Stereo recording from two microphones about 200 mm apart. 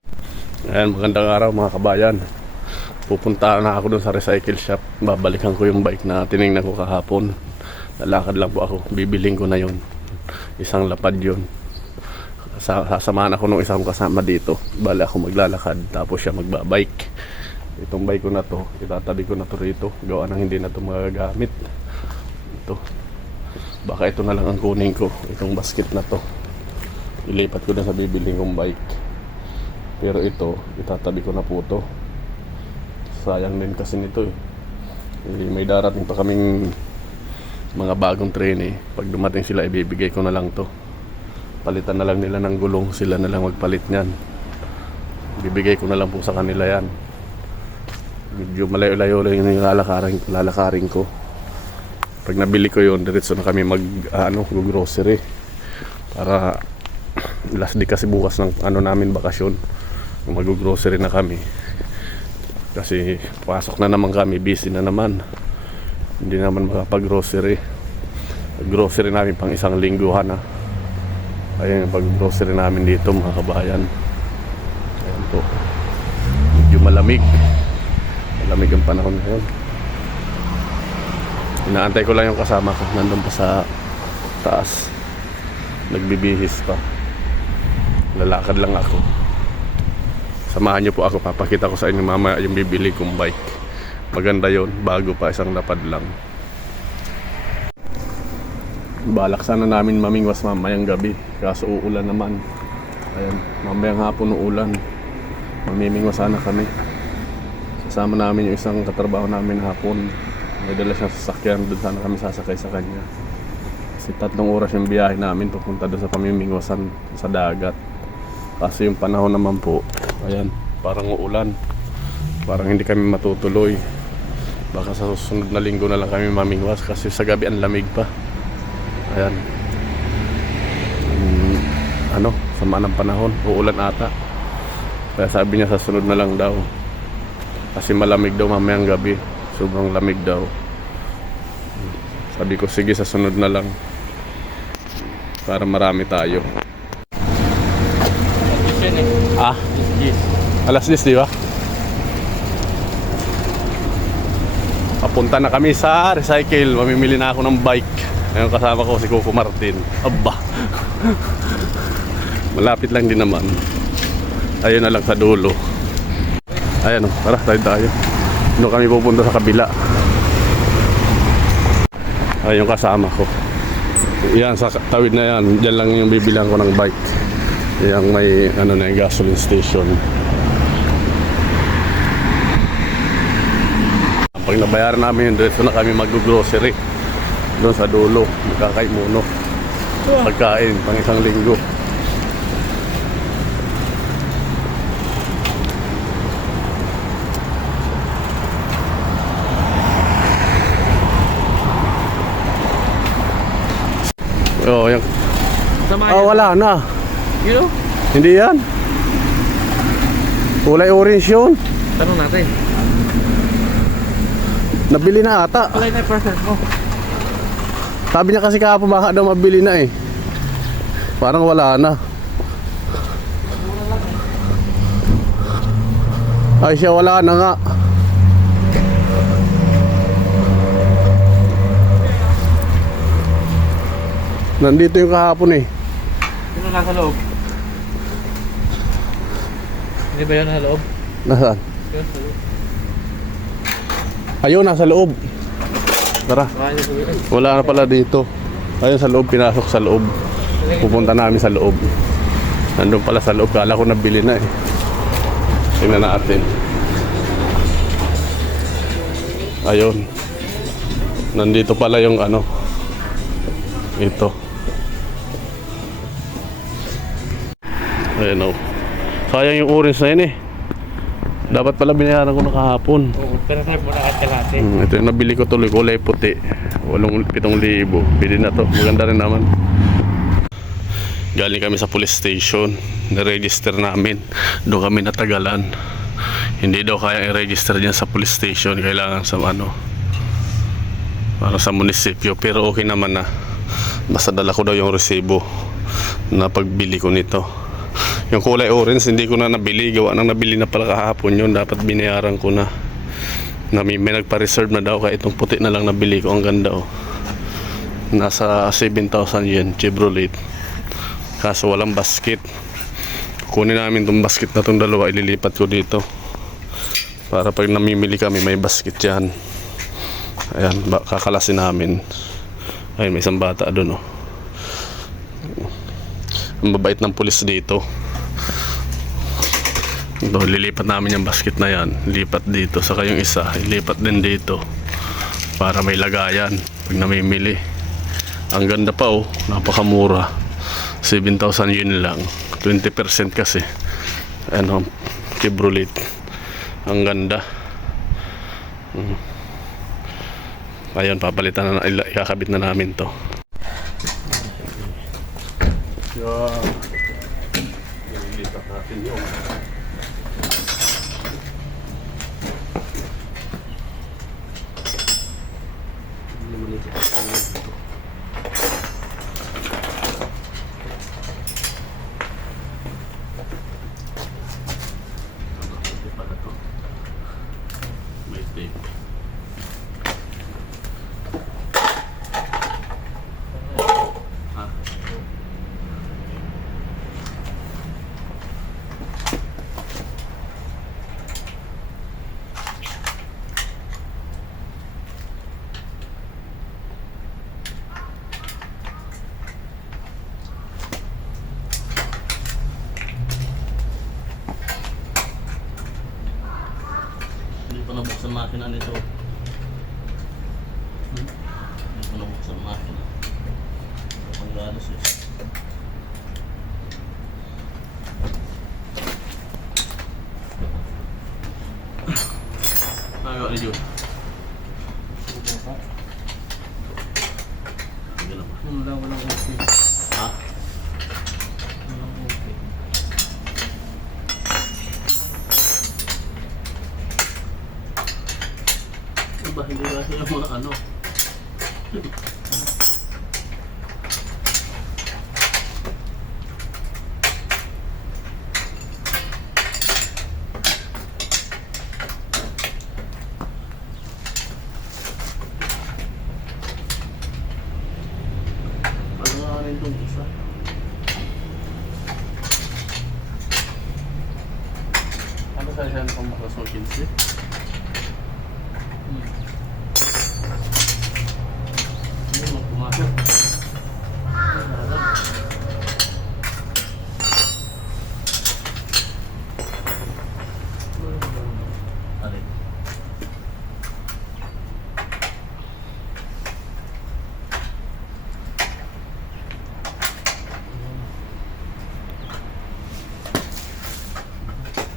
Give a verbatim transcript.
Ayan, magandang araw mga kabayan. Pupunta na ako dun sa recycle shop. Babalikan ko yung bike na tinignan ko kahapon. Lalakad lang po ako, bibiling ko na yun. Isang lapad yun. Sasamahan ako nung isang kasama dito. Bali ako maglalakad, tapos siya magbabike. Itong bike ko na to, itatabi ko na to rito. Gawa nang hindi na to magagamit. Ito. Baka ito na lang ang kunin ko, itong basket na to. Ilipat ko na sa bibiling kong bike. Pero ito, itatabi ko na po to. Sayang din kasi nito eh. eh May darating pa kaming mga bagong train eh. Pag dumating sila, ibibigay ko na lang to. Palitan na lang nila ng gulong, sila na lang magpalit nyan. Ibibigay ko na lang po sa kanila yan. Medyo malayo-layo lang yung lalakarin, lalakarin ko. Pag nabili ko yun, diretso na kami mag ano, grocery. Para last day kasi bukas ng ano namin bakasyon. Mag-grocery na kami. Kasi pasok na naman kami, busy na naman. Hindi naman makapag-grocery. Grocery namin pang isang lingguhan na. Ayan yung pag-grocery namin dito mga kabayan. Ayan po. Medyo malamig. Malamig ang panahon ngayon. Inaantay ko lang yung kasama ko. Nandun pa sa taas. Nagbibihis pa. Lalakad lang ako. Samahan niyo po ako. Papakita ko sa inyo mamaya yung bibili kong bike. Maganda yon, bago pa, isang lapad lang. Balak sana namin mamingwas mamayang gabi, kaso uulan naman. Ayan, mamayang hapon uulan. Mamimingwas sana kami. Kasama namin yung isang katrabaho namin hapon. May dala siyang sasakyan, doon sana kami sasakay sa kanya. Kasi tatlong oras yung biyahe namin papunta doon sa pamimingwasan sa dagat. Kasi yung panahon naman po, ayan, parang uulan. Parang hindi kami matutuloy. Baka sa susunod na linggo na lang kami mamingwas kasi sa gabi ang lamig pa. Ayan. Um, ano, sama ng panahon, uulan ata. Kaya sabi niya sa sunod na lang daw. Kasi malamig daw mamayang gabi. Sobrang lamig daw. Sabi ko sige, sa sunod na lang. Para marami tayo. Ah? Alas diyes, di ba? Papunta na kami sa recycle. Mamimili na ako ng bike. Ngayon kasama ko si Coco Martin. Aba. Malapit lang din naman. Ayun na lang sa dulo. Ayan o, tara tayo tayo. Doon kami pupunta sa kabila. Ayun yung kasama ko. Yan, sa tawid na yan. Diyan lang yung bibilang ko ng bike. Yang may ano na yung gasoline station. Pag nabayaran namin yun, dito na kami mag-grocery. Doon sa dulo, magkakaimuno. Pagkain, pang isang linggo. Oh, yung... Oh, wala na. You know? Hindi yan. Kulay orange yun. Tanong natin. Nabili na ata. Kulay na person mo. Sabi niya kasi kahapon baka daw mabili na eh. Parang wala na. Ay siya, wala na nga. Nandito yung kahapon eh. Sino nasa loob? Hindi ba yun nasa loob? Nasaan? Yun, sa loob. Ayun, nasa loob. Tara. Wala na pala dito. Ayun sa loob, pinasok sa loob. Pupunta namin sa loob. Nandun pala sa loob. Kala ko nabili na eh. Tingnan natin. Ayun. Nandito pala yung ano. Ito. Ayan o. Sayang yung orange na yun eh. Dapat pala binayaran ko na kahapon. Oo, pero sabi mo na kalahati. Hmm, ito yung nabili ko tuloy, kulay puti. Walong pitong libo. Bili na to, maganda rin naman. Galing kami sa police station. Niregister namin. Doon kami natagalan. Hindi daw kaya i-register dyan sa police station. Kailangan sa ano, para sa munisipyo. Pero okay naman na. Basta dala ko daw yung resibo na pagbili ko nito. Yung kulay orange hindi ko na nabili. Gawa nang nabili na pala kahapon yun. Dapat binayaran ko na. na may, may nagpa-reserve na daw. Kaya itong puti na lang nabili ko. Ang ganda oh. Nasa seven thousand yen Chevrolet. Kaso walang basket. Kunin namin itong basket na itong dalawa. Ililipat ko dito para pag namimili kami may basket yan. Ayan, kakalasin namin. Ayun, may isang bata doon oh. Ang mabait ng pulis dito. Ito, lilipat namin yung basket na yan. Lipat dito. Saka yung isa, ilipat din dito para may lagayan pag namimili. Ang ganda pa oh. Napakamura. seven thousand yen lang. twenty percent kasi. Ano, Chevrolet. Ang ganda. Hmm. Ayun, papalitan na, ikakabit na namin to. Yeah. Lilipat natin yung nabuksan makina nito. Hindi ko nabuksan makina. Panggalos eh. Nagawa ni Jun. Sige naman. Wala, walang okay. Ha? Walang okay. Ba, hindi kasi yung mga ano. Ano nga rin itong isa? Ano sa siya itong makasol quince?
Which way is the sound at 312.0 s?
5° right (ahead or behind).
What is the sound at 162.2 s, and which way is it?
Speech, 5° left (ahead or behind).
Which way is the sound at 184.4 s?
10° right (ahead or behind).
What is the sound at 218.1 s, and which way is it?
A man's voice, 20° right (ahead or behind).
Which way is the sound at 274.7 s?
15° right (ahead or behind).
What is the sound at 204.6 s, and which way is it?
Speech, 5° right (ahead or behind).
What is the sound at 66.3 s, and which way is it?
Speech, 10° right (ahead or behind).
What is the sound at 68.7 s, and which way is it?
Speech, 10° right (ahead or behind).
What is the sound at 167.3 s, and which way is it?
Speech, centre (ahead or behind).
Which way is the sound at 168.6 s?
15° right (ahead or behind).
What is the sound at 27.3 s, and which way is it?
Speech, 30° left (ahead or behind).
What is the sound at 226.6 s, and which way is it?
A man's voice, 20° right (ahead or behind).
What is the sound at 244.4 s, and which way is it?
Speech, 25° right (ahead or behind).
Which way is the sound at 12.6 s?
5° right (ahead or behind).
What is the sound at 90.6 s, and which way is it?
Speech, 5° right (ahead or behind).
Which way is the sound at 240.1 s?
55° left (ahead or behind).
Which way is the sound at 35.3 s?
20° left (ahead or behind).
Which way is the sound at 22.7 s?
5° right (ahead or behind).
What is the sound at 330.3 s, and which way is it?
Speech, 10° right (ahead or behind).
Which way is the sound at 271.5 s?
15° right (ahead or behind).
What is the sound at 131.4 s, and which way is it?
Vehicle, 50° right (ahead or behind).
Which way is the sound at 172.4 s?
10° right (ahead or behind).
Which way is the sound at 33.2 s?
25° left (ahead or behind).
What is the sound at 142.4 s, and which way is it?
Speech, 5° right (ahead or behind).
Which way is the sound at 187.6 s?
20° right (ahead or behind).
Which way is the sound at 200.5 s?
55° right (ahead or behind).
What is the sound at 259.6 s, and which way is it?
Speech, 5° right (ahead or behind).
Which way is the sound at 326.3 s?
15° right (ahead or behind).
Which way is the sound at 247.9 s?
25° right (ahead or behind).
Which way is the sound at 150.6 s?
Centre (ahead or behind).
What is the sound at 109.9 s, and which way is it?
Speech, 60° right (ahead or behind).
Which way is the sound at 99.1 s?
5° right (ahead or behind).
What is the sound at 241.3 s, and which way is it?
Speech, 15° right (ahead or behind).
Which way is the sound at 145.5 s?
Centre (ahead or behind).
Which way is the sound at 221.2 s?
20° right (ahead or behind).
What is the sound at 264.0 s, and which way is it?
Speech, centre (ahead or behind).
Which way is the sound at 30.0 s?
25° left (ahead or behind).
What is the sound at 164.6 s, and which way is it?
A man's voice, 10° right (ahead or behind).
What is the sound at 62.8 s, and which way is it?
Speech, 5° right (ahead or behind).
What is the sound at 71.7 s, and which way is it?
Speech, 15° right (ahead or behind).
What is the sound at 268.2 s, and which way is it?
Speech, 5° right (ahead or behind).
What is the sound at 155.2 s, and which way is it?
Speech, 5° right (ahead or behind).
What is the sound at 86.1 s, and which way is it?
Speech, 10° right (ahead or behind).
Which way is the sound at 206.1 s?
15° right (ahead or behind).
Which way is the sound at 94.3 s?
Centre (ahead or behind).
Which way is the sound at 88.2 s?
10° right (ahead or behind).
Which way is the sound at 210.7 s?
15° right (ahead or behind).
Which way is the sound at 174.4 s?
30° right (ahead or behind).